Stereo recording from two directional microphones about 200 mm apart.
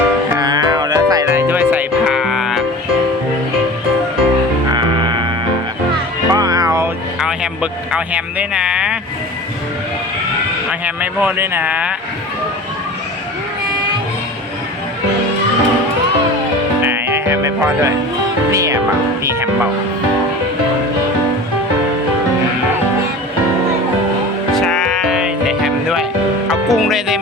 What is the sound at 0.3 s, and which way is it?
Music, 20° right (ahead or behind).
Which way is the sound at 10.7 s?
10° right (ahead or behind).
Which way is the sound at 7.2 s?
5° right (ahead or behind).